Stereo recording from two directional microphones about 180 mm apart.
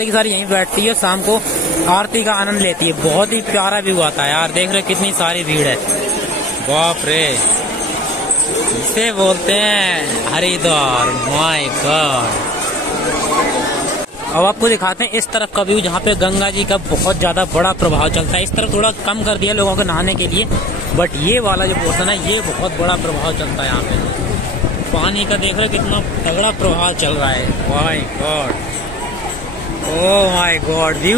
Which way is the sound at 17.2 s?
10° left (ahead or behind).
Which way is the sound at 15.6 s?
30° left (ahead or behind).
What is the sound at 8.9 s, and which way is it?
Speech, centre (ahead or behind).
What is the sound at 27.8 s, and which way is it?
Speech, 10° left (ahead or behind).